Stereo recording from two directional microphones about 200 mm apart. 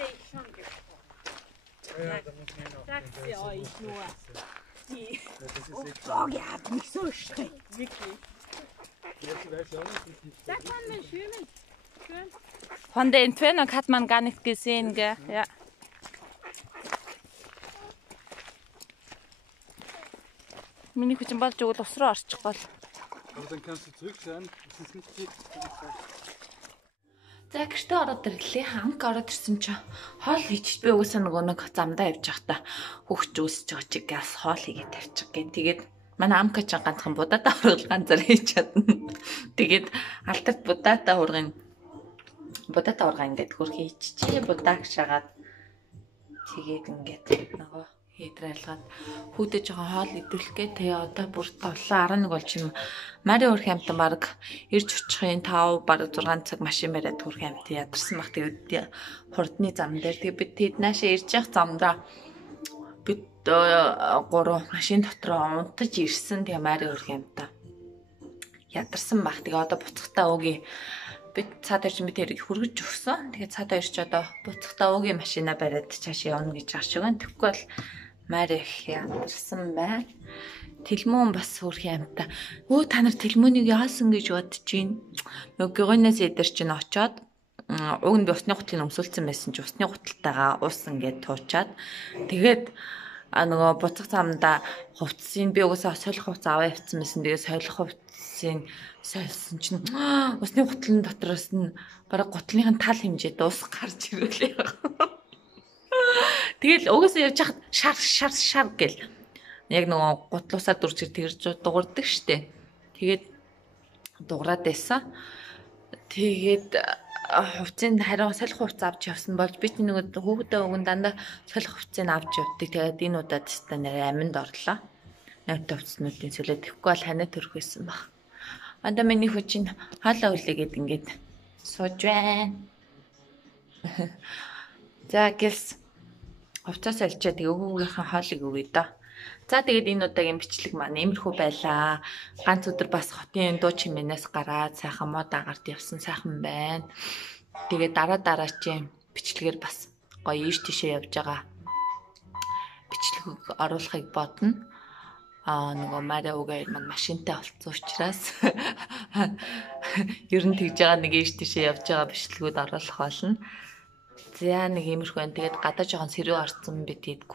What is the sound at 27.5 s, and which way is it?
A woman's voice, centre (ahead or behind).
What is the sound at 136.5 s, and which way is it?
Speech, 5° right (ahead or behind).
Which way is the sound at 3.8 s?
5° right (ahead or behind).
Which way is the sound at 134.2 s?
Centre (ahead or behind).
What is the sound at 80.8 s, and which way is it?
Speech, centre (ahead or behind).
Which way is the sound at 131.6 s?
5° right (ahead or behind).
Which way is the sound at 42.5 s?
25° right (ahead or behind).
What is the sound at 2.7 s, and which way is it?
Speech, 50° left (ahead or behind).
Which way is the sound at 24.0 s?
Centre (ahead or behind).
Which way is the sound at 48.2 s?
Centre (ahead or behind).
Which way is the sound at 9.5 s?
60° left (ahead or behind).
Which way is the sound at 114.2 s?
Centre (ahead or behind).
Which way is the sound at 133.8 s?
20° right (ahead or behind).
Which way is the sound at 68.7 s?
Centre (ahead or behind).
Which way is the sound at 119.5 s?
5° right (ahead or behind).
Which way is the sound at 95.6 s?
Centre (ahead or behind).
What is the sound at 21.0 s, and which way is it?
Speech, 10° left (ahead or behind).